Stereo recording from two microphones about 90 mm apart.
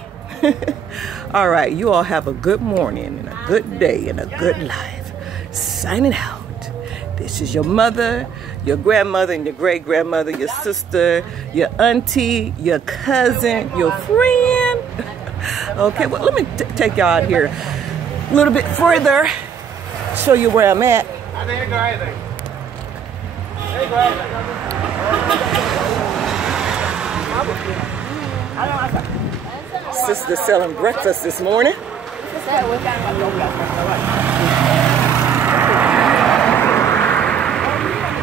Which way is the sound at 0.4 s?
5° right (ahead or behind).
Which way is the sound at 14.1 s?
20° left (ahead or behind).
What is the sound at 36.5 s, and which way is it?
Vehicle, 25° left (ahead or behind).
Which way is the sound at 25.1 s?
10° right (ahead or behind).